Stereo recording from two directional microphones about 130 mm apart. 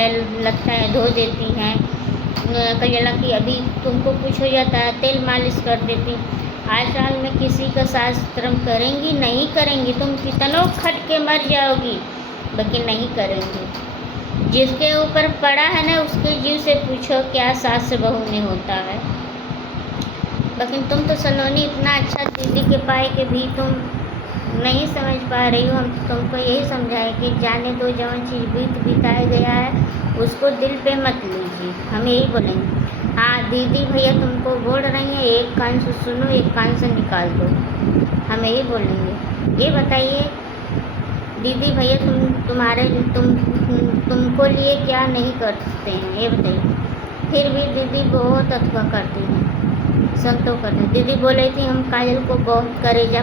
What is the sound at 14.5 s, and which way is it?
A woman's voice, 25° left (ahead or behind).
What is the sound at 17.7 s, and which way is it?
A woman's voice, 25° left (ahead or behind).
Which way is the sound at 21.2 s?
25° left (ahead or behind).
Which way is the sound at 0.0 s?
20° left (ahead or behind).